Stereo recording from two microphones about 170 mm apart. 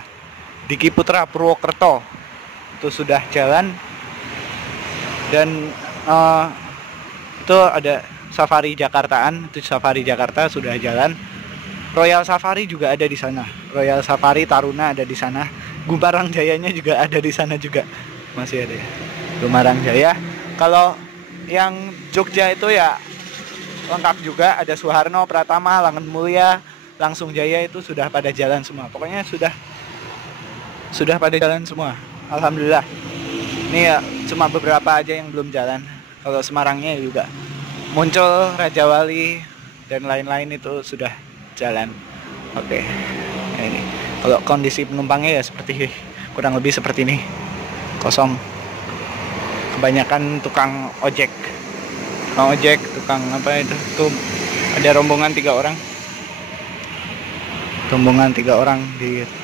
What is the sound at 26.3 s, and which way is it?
Speech, 25° right (ahead or behind).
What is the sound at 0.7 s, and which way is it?
Speech, 15° right (ahead or behind).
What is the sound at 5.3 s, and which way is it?
A man's voice, 15° right (ahead or behind).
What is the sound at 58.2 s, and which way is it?
Speech, 35° right (ahead or behind).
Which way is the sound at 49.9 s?
10° right (ahead or behind).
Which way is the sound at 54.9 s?
Centre (ahead or behind).